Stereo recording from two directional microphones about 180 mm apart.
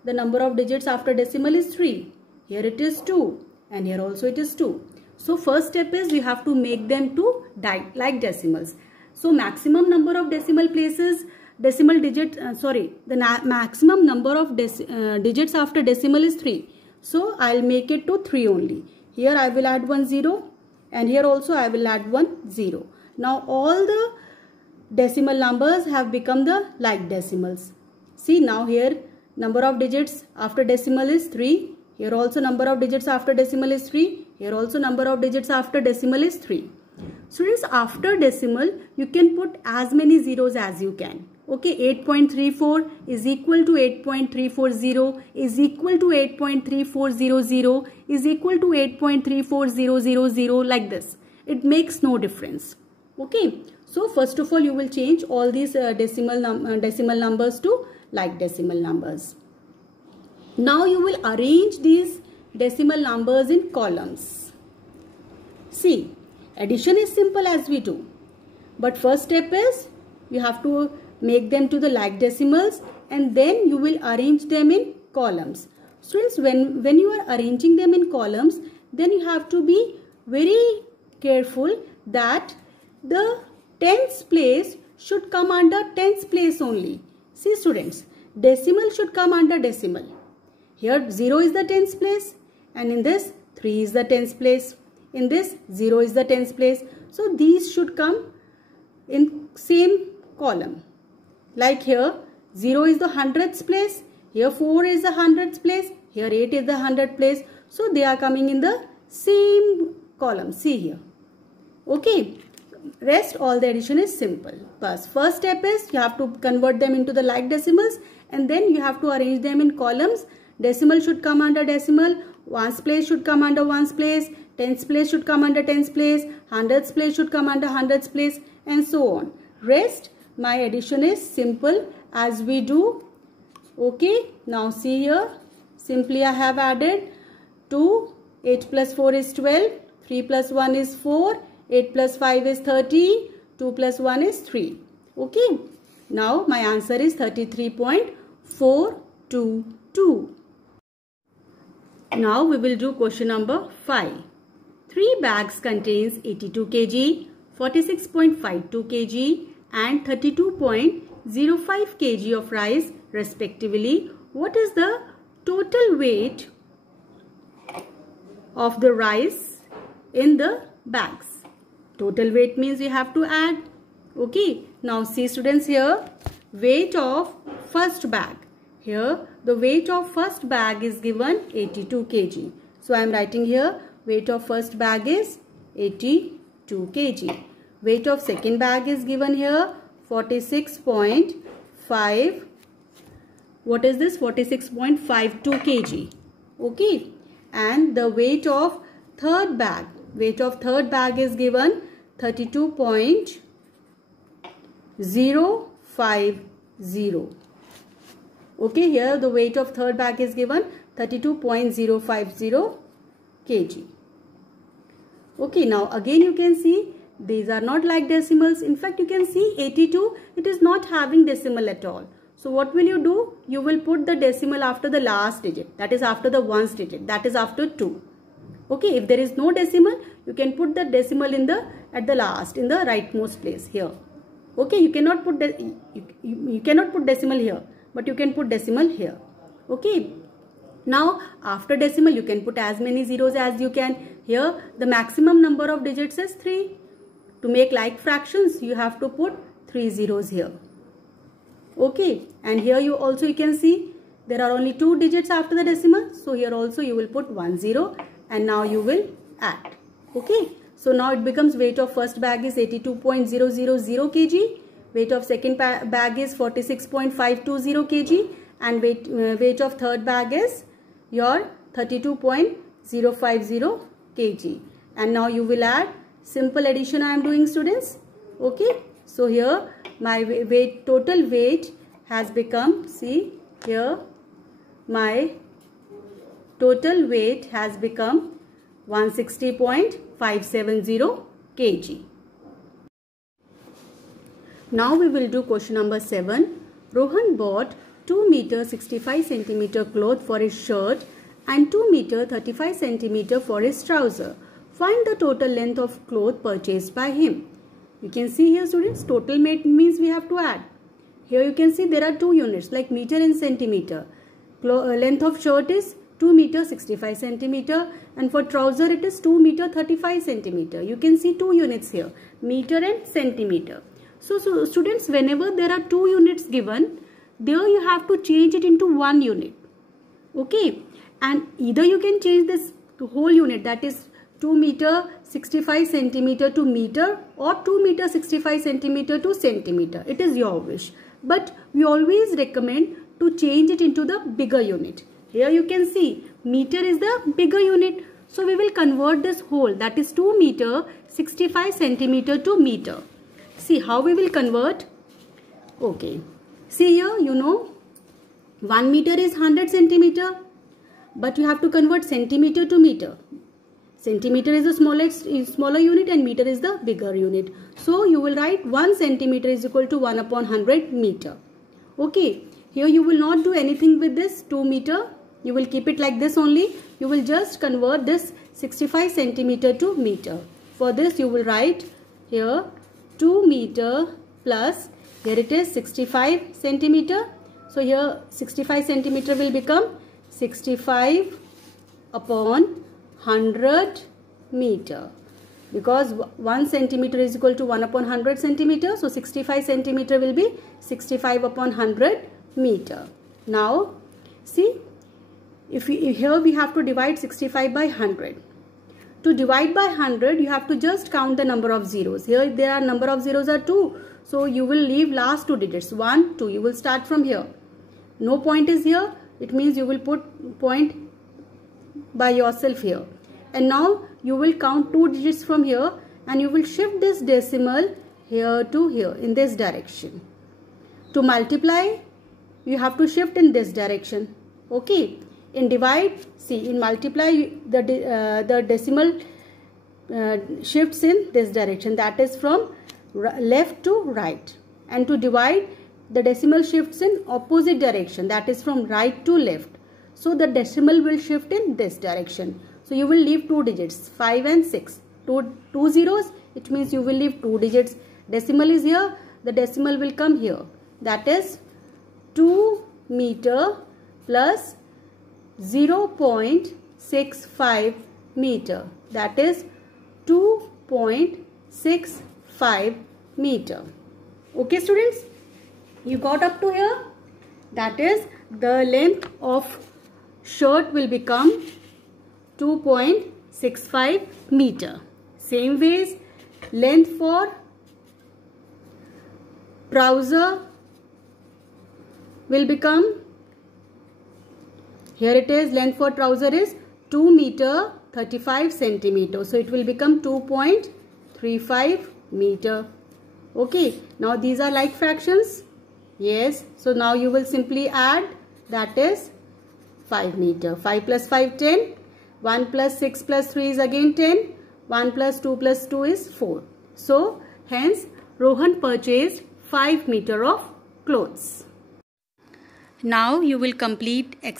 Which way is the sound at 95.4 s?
20° left (ahead or behind).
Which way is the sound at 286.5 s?
15° left (ahead or behind).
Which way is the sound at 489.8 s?
20° left (ahead or behind).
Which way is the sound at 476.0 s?
10° right (ahead or behind).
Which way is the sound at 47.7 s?
10° left (ahead or behind).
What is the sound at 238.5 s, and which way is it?
A woman's voice, 10° left (ahead or behind).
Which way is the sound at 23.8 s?
20° left (ahead or behind).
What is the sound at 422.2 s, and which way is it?
A woman's voice, 20° left (ahead or behind).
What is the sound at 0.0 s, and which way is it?
A woman's voice, 20° left (ahead or behind).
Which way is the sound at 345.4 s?
5° left (ahead or behind).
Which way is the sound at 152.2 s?
5° left (ahead or behind).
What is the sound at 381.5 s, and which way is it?
A woman's voice, 25° left (ahead or behind).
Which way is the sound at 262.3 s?
15° left (ahead or behind).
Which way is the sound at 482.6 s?
20° left (ahead or behind).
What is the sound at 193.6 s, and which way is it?
A woman's voice, 35° left (ahead or behind).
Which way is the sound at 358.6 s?
20° left (ahead or behind).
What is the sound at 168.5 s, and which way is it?
A woman's voice, 5° left (ahead or behind).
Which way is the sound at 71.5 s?
25° left (ahead or behind).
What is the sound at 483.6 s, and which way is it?
Speech, 10° left (ahead or behind).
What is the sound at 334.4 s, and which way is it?
A woman's voice, 15° left (ahead or behind).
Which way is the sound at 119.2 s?
20° left (ahead or behind).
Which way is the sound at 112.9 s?
20° left (ahead or behind).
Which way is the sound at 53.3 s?
25° left (ahead or behind).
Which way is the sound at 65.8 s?
25° left (ahead or behind).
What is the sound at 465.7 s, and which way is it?
A woman's voice, 20° left (ahead or behind).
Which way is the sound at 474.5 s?
5° left (ahead or behind).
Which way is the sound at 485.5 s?
10° left (ahead or behind).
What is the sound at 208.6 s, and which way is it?
A woman's voice, 20° left (ahead or behind).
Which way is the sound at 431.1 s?
20° left (ahead or behind).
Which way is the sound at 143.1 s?
20° left (ahead or behind).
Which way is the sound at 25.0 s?
25° left (ahead or behind).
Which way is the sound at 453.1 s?
20° left (ahead or behind).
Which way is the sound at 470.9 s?
20° left (ahead or behind).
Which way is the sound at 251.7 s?
15° left (ahead or behind).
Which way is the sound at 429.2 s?
20° left (ahead or behind).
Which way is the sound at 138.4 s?
20° left (ahead or behind).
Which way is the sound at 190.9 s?
20° left (ahead or behind).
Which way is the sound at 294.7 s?
15° left (ahead or behind).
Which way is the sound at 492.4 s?
20° left (ahead or behind).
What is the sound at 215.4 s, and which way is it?
A woman's voice, 20° left (ahead or behind).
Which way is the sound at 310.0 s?
15° left (ahead or behind).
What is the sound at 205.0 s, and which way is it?
A woman's voice, 15° left (ahead or behind).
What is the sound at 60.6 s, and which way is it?
A woman's voice, 25° left (ahead or behind).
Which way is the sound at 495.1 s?
20° left (ahead or behind).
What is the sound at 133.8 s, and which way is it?
A woman's voice, 25° left (ahead or behind).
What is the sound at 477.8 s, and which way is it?
A woman's voice, centre (ahead or behind).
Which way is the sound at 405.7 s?
15° left (ahead or behind).